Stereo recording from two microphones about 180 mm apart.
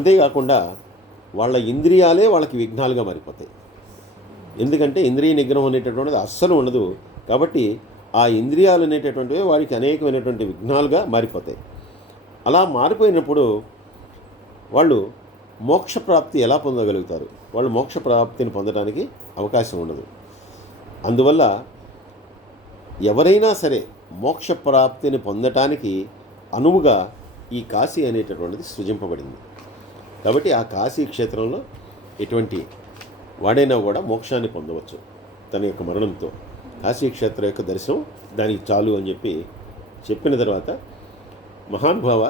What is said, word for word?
అంతేకాకుండా వాళ్ళ ఇంద్రియాలే వాళ్ళకి విఘ్నాలుగా మారిపోతాయి. ఎందుకంటే ఇంద్రియ నిగ్రహం అనేటటువంటిది అస్సలు ఉండదు. కాబట్టి ఆ ఇంద్రియాలు అనేటటువంటివి వాడికి అనేకమైనటువంటి విఘ్నాలుగా మారిపోతాయి. అలా మారిపోయినప్పుడు వాళ్ళు మోక్షప్రాప్తి ఎలా పొందగలుగుతారు? వాళ్ళు మోక్షప్రాప్తిని పొందడానికి అవకాశం ఉండదు. అందువల్ల ఎవరైనా సరే మోక్షప్రాప్తిని పొందటానికి అనువుగా ఈ కాశీ అనేటటువంటిది సృజింపబడింది. కాబట్టి ఆ కాశీ క్షేత్రంలో ఎటువంటి వాడైనా కూడా మోక్షాన్ని పొందవచ్చు తన యొక్క మరణంతో. కాశీ క్షేత్రం యొక్క దర్శనం దానికి చాలు అని చెప్పి చెప్పిన తర్వాత మహానుభావ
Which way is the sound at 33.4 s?
40° left (ahead or behind).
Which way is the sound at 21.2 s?
35° left (ahead or behind).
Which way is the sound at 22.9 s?
35° left (ahead or behind).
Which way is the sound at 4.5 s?
35° left (ahead or behind).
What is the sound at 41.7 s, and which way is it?
Speech, 40° left (ahead or behind).